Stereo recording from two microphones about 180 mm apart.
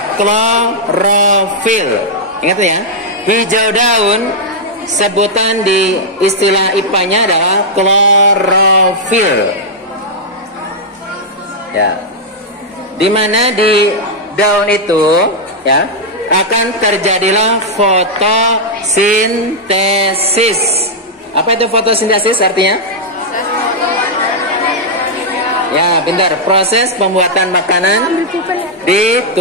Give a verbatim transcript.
klorofil. Ingat ya, hijau daun sebutan di istilah I P A-nya adalah klorofil. Ya, dimana di daun itu ya akan terjadilah fotosintesis. Apa itu fotosintesis artinya? Ya, benar, proses pembuatan makanan di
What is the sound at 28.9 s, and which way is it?
A man's voice, 35° right (ahead or behind).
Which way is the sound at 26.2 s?
30° right (ahead or behind).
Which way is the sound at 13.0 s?
30° right (ahead or behind).